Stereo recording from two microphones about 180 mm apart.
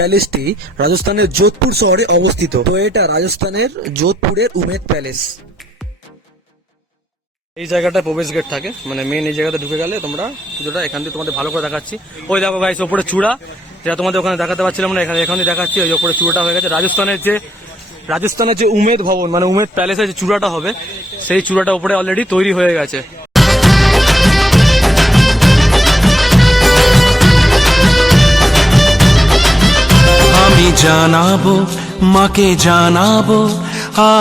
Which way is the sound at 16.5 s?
5° left (ahead or behind).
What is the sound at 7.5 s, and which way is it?
A man's voice, centre (ahead or behind).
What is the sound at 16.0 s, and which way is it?
Speech, 10° right (ahead or behind).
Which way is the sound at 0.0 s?
60° right (ahead or behind).